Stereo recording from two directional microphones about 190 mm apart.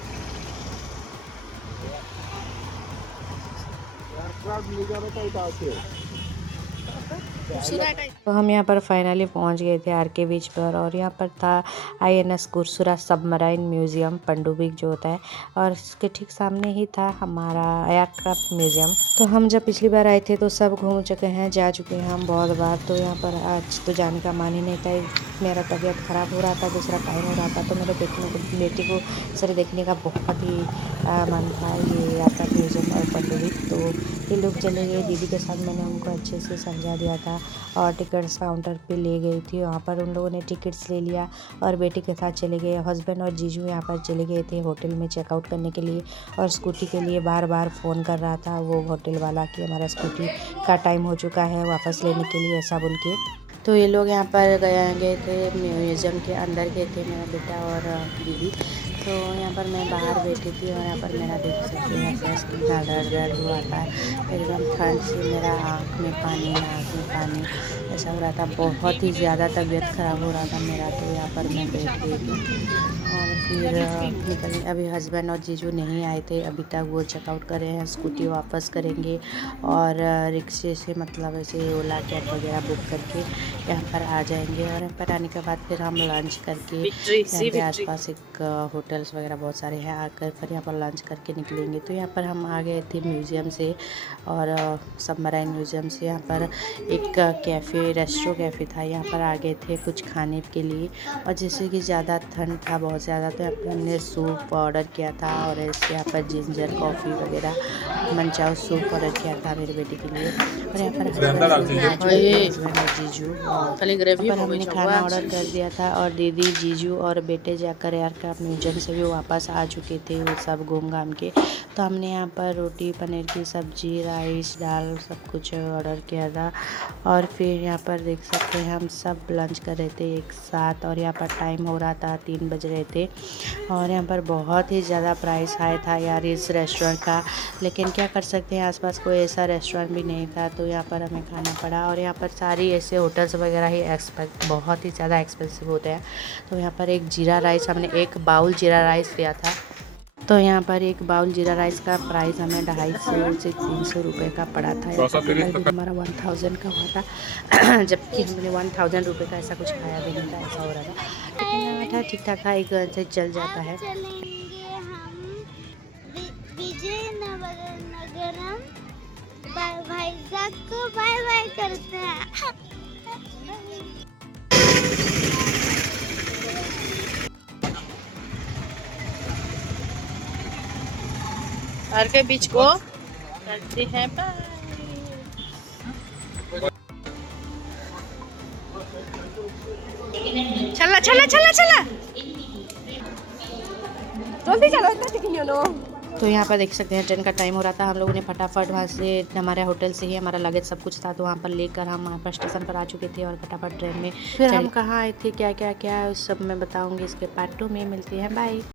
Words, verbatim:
तो हम यहाँ पर फाइनली पहुँच गए थे आर के बीच पर, और यहाँ पर था I N S गुरसुरा submarine museum पनडुब्बी जो होता है, और इसके ठीक सामने ही था हमारा एयरक्राफ्ट म्यूज़ियम। तो हम जब पिछली बार आए थे तो सब घूम चुके हैं, जा चुके हैं हम बहुत बार। तो यहाँ पर आज तो जाने का मन ही नहीं था, मेरा तबीयत ख़राब हो रहा था, दूसरा टाइम हो रहा था। तो मेरे बेटे को बेटी को सर देखने का बहुत ही मन था ये एयरक्राफ्ट म्यूज़ियम और पनडुब्बी। तो ये लोग चले गए, दीदी के साथ मैंने उनको अच्छे से समझा दिया था और टिकट्स काउंटर पे ले गई थी। वहाँ पर उन लोगों ने टिकट्स ले लिया और बेटी के साथ चले गए। हस्बैंड और जीजू यहाँ पर चले गए थे होटल में चेकआउट करने के लिए, और स्कूटी के लिए बार बार फ़ोन कर रहा था वो होटल वाला कि हमारा स्कूटी का टाइम हो चुका है वापस लेने के लिए, ऐसा बोल के। तो ये लोग यहाँ पर गए गए थे म्यूज़ियम के अंदर गए थे, मेरा बेटा और दीदी। तो यहाँ पर मैं बाहर बैठी थी और यहाँ पर मेरा देख सकते हैं फेस कितना दर्द दर्द हुआ था, एकदम ठंड से मेरा आँख में पानी आँख में पानी ऐसा हो रहा था, बहुत ही ज़्यादा तबीयत ख़राब हो रहा था मेरा। तो यहाँ पर मैं बैठ गई थी और फिर निकल अभी हस्बैंड और जीजू नहीं आए थे अभी तक, वो चेकआउट कर रहे हैं, स्कूटी वापस करेंगे और रिक्शे से मतलब ऐसे ओला कैब वगैरह बुक करके यहाँ पर आ जाएंगे। और यहाँ पर आने के बाद फिर हम लंच करके यहाँ पे आसपास एक होटल्स वगैरह बहुत सारे हैं, आकर फिर यहाँ पर लंच करके निकलेंगे। तो यहाँ पर हम आ गए थे म्यूज़ियम से और सबमराइन म्यूज़ियम से। यहाँ पर एक कैफ़े रेस्टोरेंट कैफ़े था, यहाँ पर आ गए थे कुछ खाने के लिए। और जैसे कि ज़्यादा ठंड था बहुत ज़्यादा, तो यहाँ पर हमने सूप ऑर्डर किया था और इसके यहाँ पर जिंजर कॉफ़ी वगैरह मनचाओ सूप ऑर्डर किया था मेरे बेटे के लिए। और यहाँ पर जीजू पर हमने खाना ऑर्डर कर दिया था, और दीदी जीजू और बेटे जाकर एयरक्राफ्ट म्यूज़ियम से भी वापस आ चुके थे वो सब घूम घाम के। तो हमने यहाँ पर रोटी पनीर की सब्ज़ी राइस दाल सब कुछ ऑर्डर किया था। और फिर यहाँ पर देख सकते हैं हम सब लंच कर रहे थे एक साथ, और यहाँ पर टाइम हो रहा था तीन बज रहे थे। और यहाँ पर बहुत ही ज़्यादा प्राइस हाई था यार इस रेस्टोरेंट का, लेकिन क्या कर सकते हैं आसपास कोई ऐसा रेस्टोरेंट भी नहीं था, तो यहाँ पर हमें खाना पड़ा। और यहाँ पर सारी ऐसे होटल्स वगैरह ही एक्सपेक्ट बहुत ही ज़्यादा एक्सपेंसिव होते हैं। तो यहाँ पर एक जीरा राइस हमने एक बाउल जीरा राइस लिया था, तो यहाँ पर एक बाउल जीरा राइस का प्राइस हमें ढाई सौ से तीन सौ रुपये का पड़ा था। हमारा वन थाउजेंड का हुआ था, जबकि हमने वन थाउजेंड रुपये का ऐसा कुछ खाया भी नहीं था, ऐसा हो रहा था। लेकिन था ठीक ठाक था, एक से चल जाता है। भाईजाग को बाय बाय करते हैं। आर के बीच को करते हैं बाय। चला चला चला चला जल्दी चलो, इतना टिकलियो लो। तो यहाँ पर देख सकते हैं ट्रेन का टाइम हो रहा था, हम लोगों ने फटाफट वहाँ से हमारे होटल से ही हमारा लगेज सब कुछ था, तो वहाँ पर लेकर हम वहाँ पर स्टेशन पर आ चुके थे और फटाफट ट्रेन में फिर हम कहाँ आए थे क्या क्या क्या उस सब मैं बताऊँगी इसके पार्ट टू में। मिलते हैं, बाय।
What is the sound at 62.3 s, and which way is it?
Speech, 25° right (ahead or behind).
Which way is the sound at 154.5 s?
50° right (ahead or behind).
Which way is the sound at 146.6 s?
45° right (ahead or behind).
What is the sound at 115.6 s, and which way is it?
A child's voice, 35° right (ahead or behind).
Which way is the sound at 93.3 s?
30° right (ahead or behind).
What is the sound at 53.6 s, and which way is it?
Speech, 30° right (ahead or behind).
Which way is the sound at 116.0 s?
35° right (ahead or behind).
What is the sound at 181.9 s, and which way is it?
Speech, 10° right (ahead or behind).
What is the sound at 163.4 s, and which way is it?
Speech, 5° left (ahead or behind).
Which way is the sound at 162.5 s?
40° right (ahead or behind).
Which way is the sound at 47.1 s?
30° right (ahead or behind).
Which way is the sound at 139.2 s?
35° right (ahead or behind).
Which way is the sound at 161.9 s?
45° right (ahead or behind).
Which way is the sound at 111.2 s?
15° right (ahead or behind).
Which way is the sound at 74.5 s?
20° right (ahead or behind).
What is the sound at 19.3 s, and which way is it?
A woman's voice, 40° right (ahead or behind).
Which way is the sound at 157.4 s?
55° right (ahead or behind).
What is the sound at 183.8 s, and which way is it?
Speech, 25° right (ahead or behind).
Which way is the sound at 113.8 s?
30° left (ahead or behind).